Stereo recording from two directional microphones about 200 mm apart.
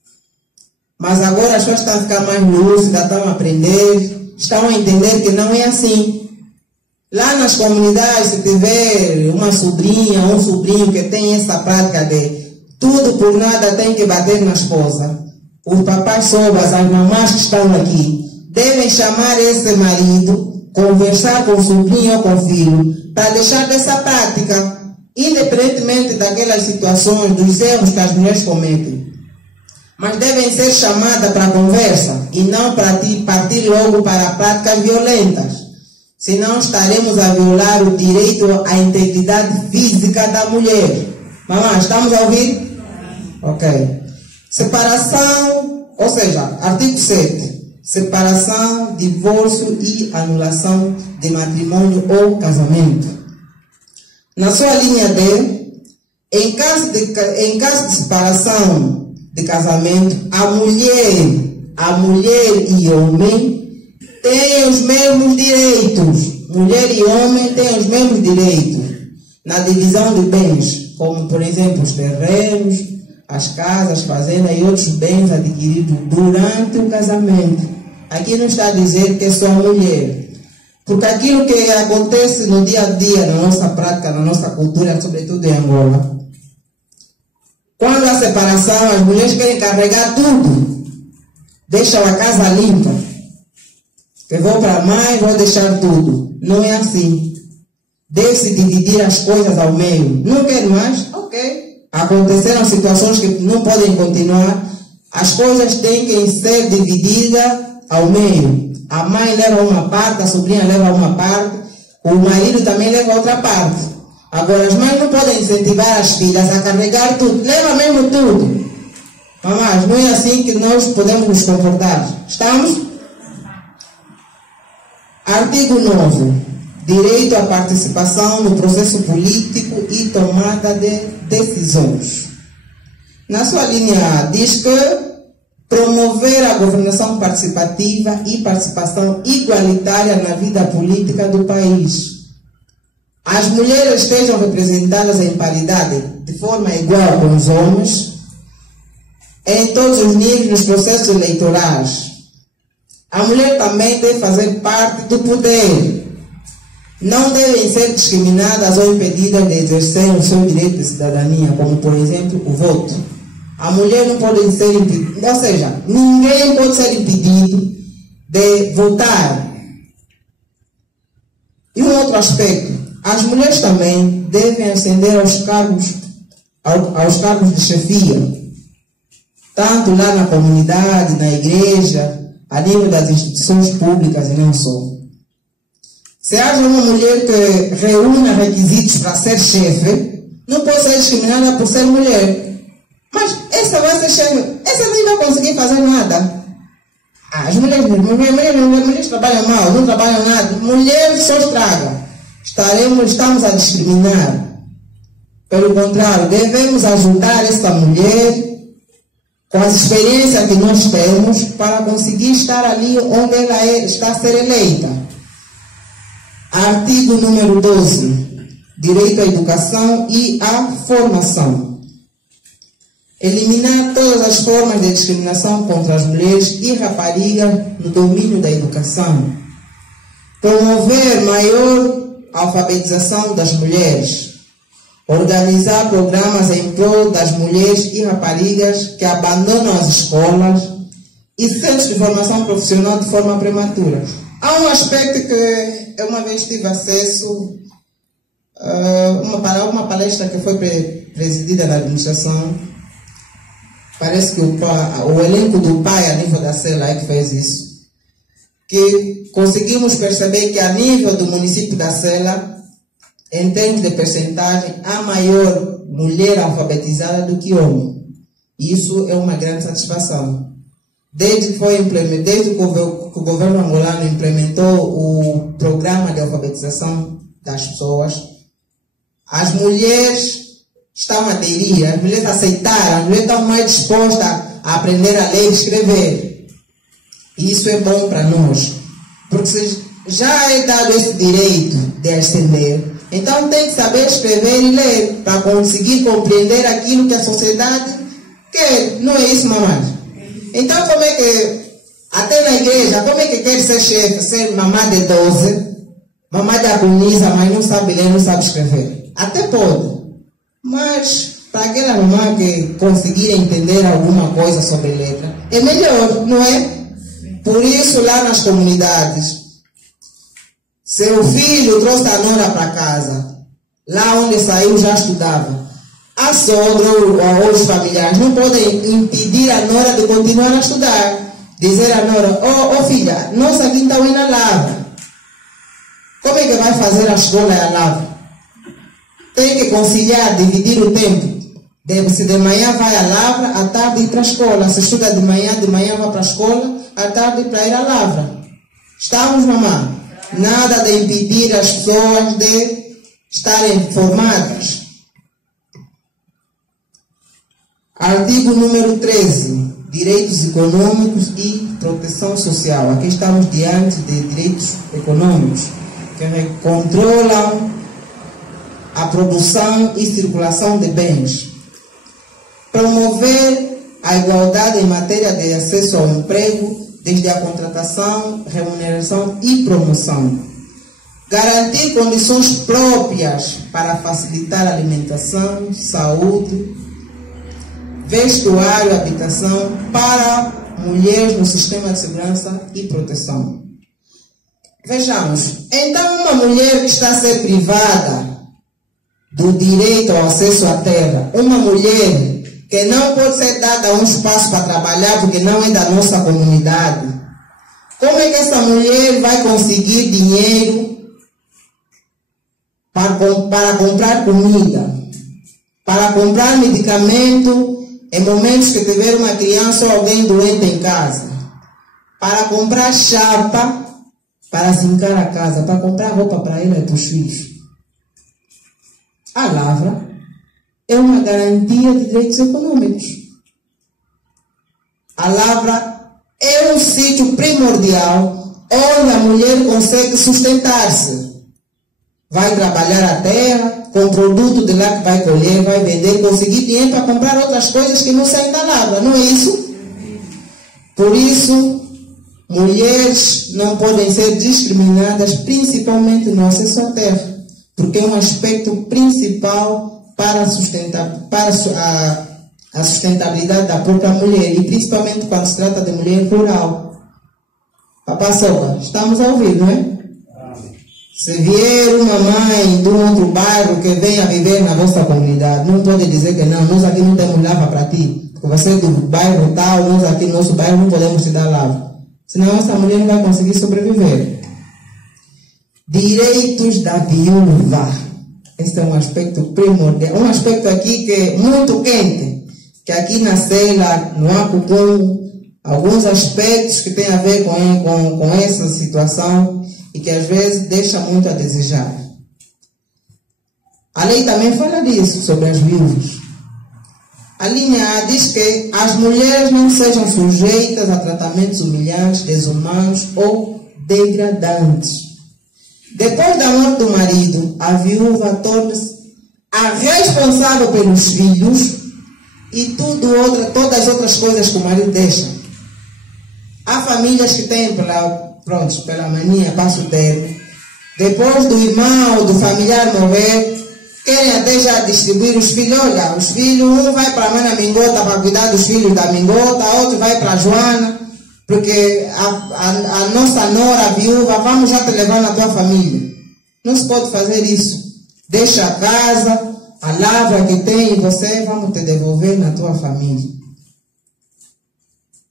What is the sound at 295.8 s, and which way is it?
A woman's voice, 45° right (ahead or behind).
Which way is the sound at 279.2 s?
45° right (ahead or behind).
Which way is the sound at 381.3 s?
45° right (ahead or behind).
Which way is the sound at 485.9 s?
45° right (ahead or behind).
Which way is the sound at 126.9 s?
40° right (ahead or behind).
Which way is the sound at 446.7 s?
45° right (ahead or behind).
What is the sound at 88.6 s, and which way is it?
A man's voice, 40° right (ahead or behind).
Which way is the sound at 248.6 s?
45° right (ahead or behind).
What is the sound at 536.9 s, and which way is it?
Speech, 45° right (ahead or behind).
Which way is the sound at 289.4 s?
45° right (ahead or behind).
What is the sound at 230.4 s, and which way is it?
Speech, 45° right (ahead or behind).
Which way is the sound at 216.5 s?
40° right (ahead or behind).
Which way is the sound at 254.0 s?
45° right (ahead or behind).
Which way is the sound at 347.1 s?
40° right (ahead or behind).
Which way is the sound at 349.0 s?
45° right (ahead or behind).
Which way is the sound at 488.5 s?
45° right (ahead or behind).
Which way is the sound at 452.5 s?
45° right (ahead or behind).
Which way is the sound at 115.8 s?
40° right (ahead or behind).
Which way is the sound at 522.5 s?
45° right (ahead or behind).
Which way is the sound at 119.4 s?
40° right (ahead or behind).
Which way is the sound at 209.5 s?
40° right (ahead or behind).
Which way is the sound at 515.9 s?
40° right (ahead or behind).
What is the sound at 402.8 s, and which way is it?
Speech, 45° right (ahead or behind).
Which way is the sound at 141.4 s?
40° right (ahead or behind).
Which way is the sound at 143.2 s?
40° right (ahead or behind).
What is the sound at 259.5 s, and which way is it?
Speech, 45° right (ahead or behind).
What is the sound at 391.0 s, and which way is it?
Speech, 45° right (ahead or behind).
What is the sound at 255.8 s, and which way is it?
Speech, 45° right (ahead or behind).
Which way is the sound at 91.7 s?
40° right (ahead or behind).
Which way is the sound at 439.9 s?
40° right (ahead or behind).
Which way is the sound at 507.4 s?
45° right (ahead or behind).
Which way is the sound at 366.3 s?
45° right (ahead or behind).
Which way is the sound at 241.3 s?
45° right (ahead or behind).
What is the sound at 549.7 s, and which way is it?
Speech, 45° right (ahead or behind).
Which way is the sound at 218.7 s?
40° right (ahead or behind).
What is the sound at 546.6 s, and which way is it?
Speech, 40° right (ahead or behind).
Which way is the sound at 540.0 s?
45° right (ahead or behind).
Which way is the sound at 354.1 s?
40° right (ahead or behind).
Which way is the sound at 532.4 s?
45° right (ahead or behind).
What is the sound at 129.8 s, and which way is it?
Music, 40° right (ahead or behind).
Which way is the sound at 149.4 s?
40° right (ahead or behind).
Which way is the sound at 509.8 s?
45° right (ahead or behind).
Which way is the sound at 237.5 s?
45° right (ahead or behind).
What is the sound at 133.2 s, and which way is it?
Music, 40° right (ahead or behind).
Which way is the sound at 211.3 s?
40° right (ahead or behind).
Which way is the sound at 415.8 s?
40° right (ahead or behind).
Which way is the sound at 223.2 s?
45° right (ahead or behind).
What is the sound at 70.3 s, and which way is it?
A man's voice, 40° right (ahead or behind).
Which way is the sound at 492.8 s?
45° right (ahead or behind).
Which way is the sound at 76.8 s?
40° right (ahead or behind).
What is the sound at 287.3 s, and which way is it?
A woman's voice, 45° right (ahead or behind).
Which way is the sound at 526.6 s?
45° right (ahead or behind).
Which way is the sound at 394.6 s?
45° right (ahead or behind).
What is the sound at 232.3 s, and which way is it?
A man's voice, 45° right (ahead or behind).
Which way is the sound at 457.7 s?
45° right (ahead or behind).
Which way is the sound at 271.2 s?
40° right (ahead or behind).